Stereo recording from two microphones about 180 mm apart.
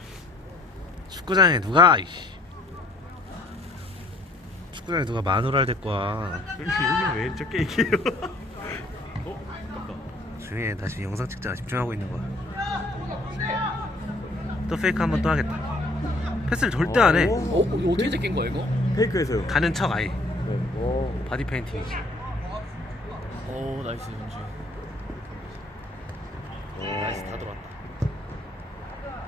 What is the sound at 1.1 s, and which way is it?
Speech, 25° right (ahead or behind).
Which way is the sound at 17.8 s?
75° right (ahead or behind).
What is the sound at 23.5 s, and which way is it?
Speech, 40° right (ahead or behind).